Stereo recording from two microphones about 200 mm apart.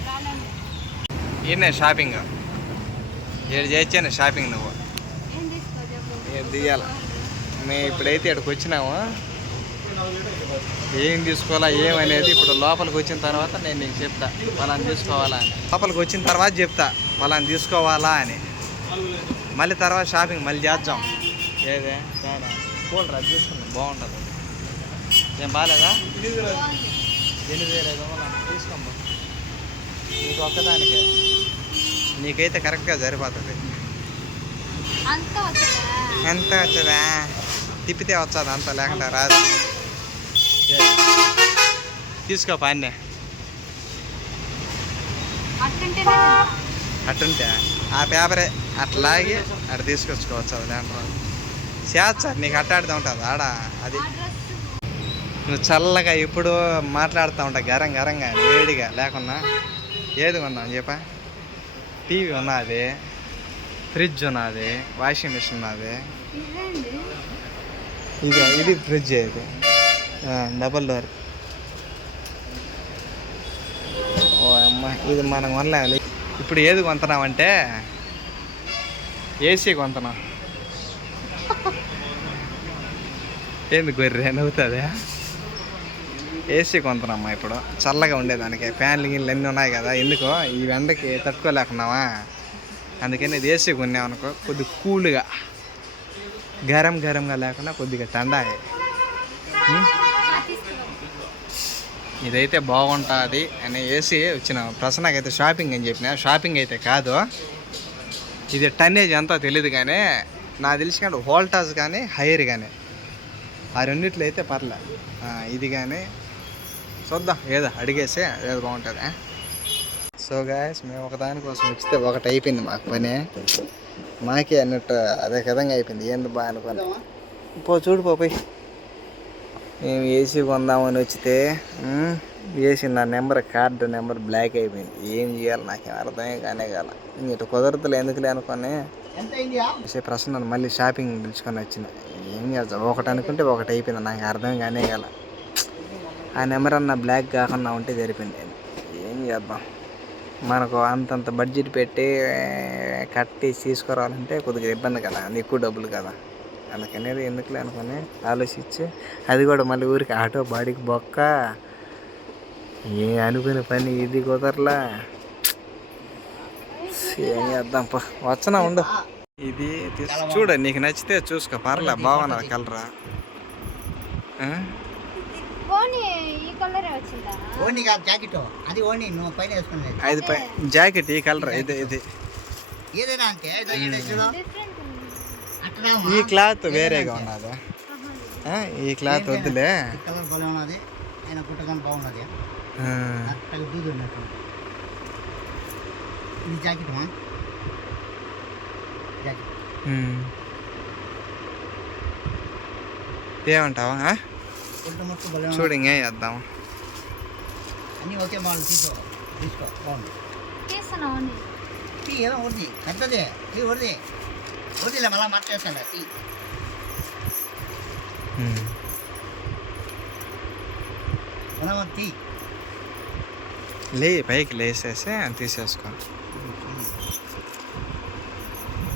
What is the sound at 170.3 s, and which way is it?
Speech, centre (ahead or behind).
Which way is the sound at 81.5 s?
20° right (ahead or behind).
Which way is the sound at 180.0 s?
15° right (ahead or behind).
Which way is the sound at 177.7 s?
60° right (ahead or behind).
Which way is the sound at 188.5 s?
5° right (ahead or behind).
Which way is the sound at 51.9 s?
5° right (ahead or behind).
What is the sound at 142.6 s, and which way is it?
Speech, 5° left (ahead or behind).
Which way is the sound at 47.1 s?
5° right (ahead or behind).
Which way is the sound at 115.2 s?
15° right (ahead or behind).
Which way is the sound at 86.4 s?
5° right (ahead or behind).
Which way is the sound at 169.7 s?
55° right (ahead or behind).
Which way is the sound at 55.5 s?
5° right (ahead or behind).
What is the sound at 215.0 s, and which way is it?
Speech, 55° right (ahead or behind).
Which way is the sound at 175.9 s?
15° right (ahead or behind).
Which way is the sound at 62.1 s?
15° right (ahead or behind).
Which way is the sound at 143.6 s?
10° right (ahead or behind).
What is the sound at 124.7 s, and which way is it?
Speech, centre (ahead or behind).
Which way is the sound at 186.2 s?
5° right (ahead or behind).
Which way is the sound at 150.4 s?
5° left (ahead or behind).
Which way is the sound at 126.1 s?
15° left (ahead or behind).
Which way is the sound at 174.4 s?
5° right (ahead or behind).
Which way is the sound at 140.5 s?
10° right (ahead or behind).